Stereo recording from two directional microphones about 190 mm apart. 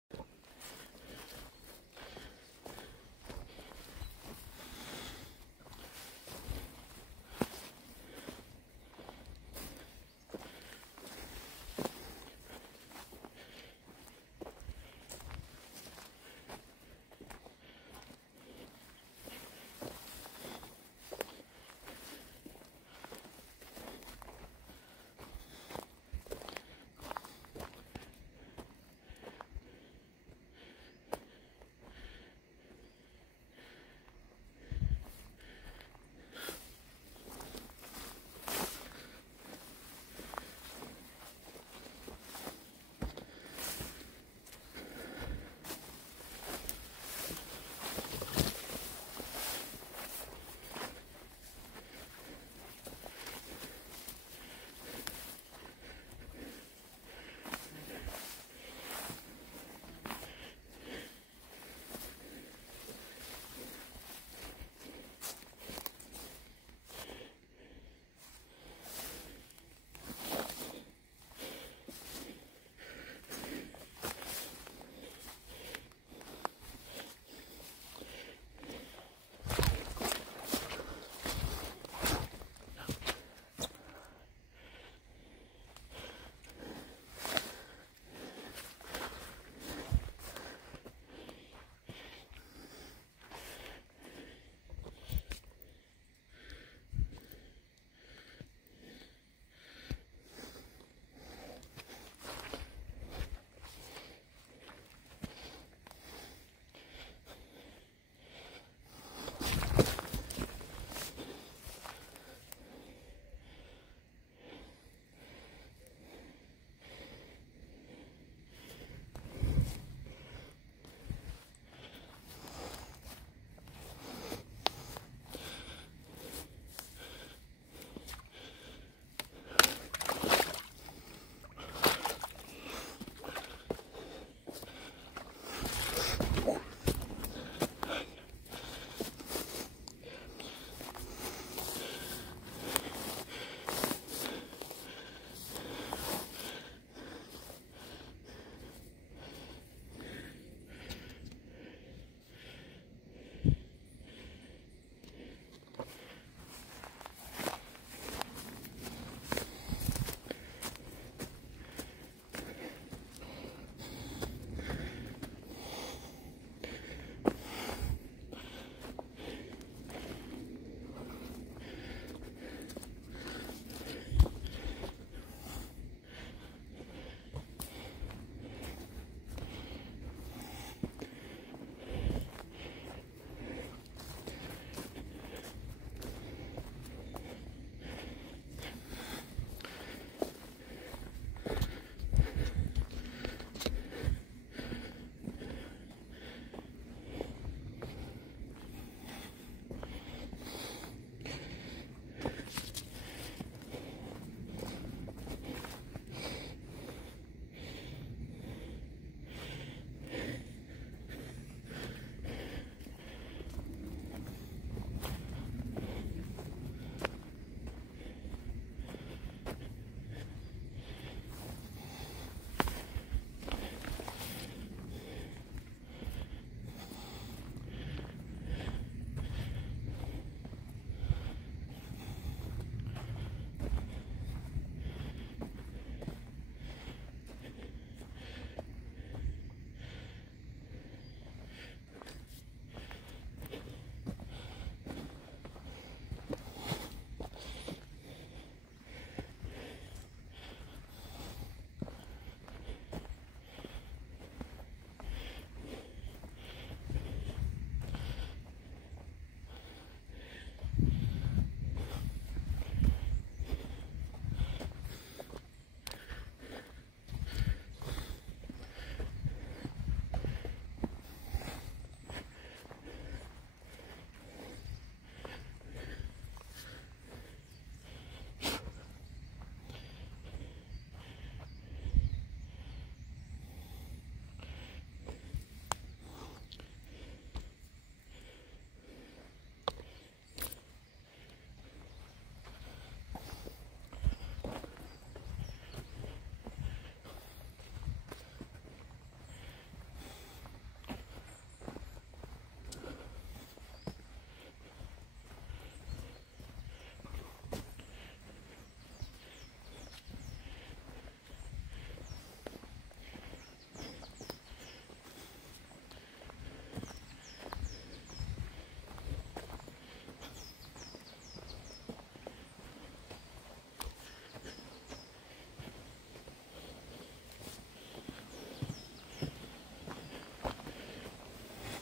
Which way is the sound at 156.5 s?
10° right (ahead or behind).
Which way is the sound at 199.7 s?
10° right (ahead or behind).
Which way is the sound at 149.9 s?
20° left (ahead or behind).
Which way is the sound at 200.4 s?
25° right (ahead or behind).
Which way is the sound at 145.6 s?
5° left (ahead or behind).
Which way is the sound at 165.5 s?
30° right (ahead or behind).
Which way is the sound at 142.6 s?
5° left (ahead or behind).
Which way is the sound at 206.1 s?
20° right (ahead or behind).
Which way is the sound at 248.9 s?
15° right (ahead or behind).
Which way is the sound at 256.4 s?
5° right (ahead or behind).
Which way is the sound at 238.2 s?
Centre (ahead or behind).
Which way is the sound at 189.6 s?
5° left (ahead or behind).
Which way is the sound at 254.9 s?
Centre (ahead or behind).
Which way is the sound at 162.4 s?
20° right (ahead or behind).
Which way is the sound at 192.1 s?
10° left (ahead or behind).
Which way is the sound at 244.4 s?
10° right (ahead or behind).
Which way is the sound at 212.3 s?
Centre (ahead or behind).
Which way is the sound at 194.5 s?
10° left (ahead or behind).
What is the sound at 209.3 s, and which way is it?
Gasp, 35° right (ahead or behind).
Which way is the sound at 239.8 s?
Centre (ahead or behind).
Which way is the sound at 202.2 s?
15° right (ahead or behind).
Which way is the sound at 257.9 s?
Centre (ahead or behind).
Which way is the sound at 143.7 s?
15° left (ahead or behind).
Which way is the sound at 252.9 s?
15° right (ahead or behind).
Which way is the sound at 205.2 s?
10° right (ahead or behind).